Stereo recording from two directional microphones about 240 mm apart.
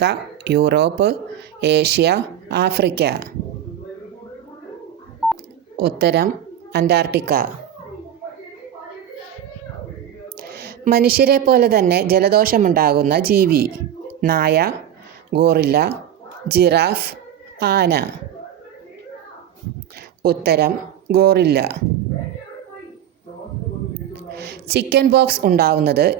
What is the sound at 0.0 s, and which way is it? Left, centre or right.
Speech, right.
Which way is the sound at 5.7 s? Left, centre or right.
Right.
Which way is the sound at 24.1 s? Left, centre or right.
Right.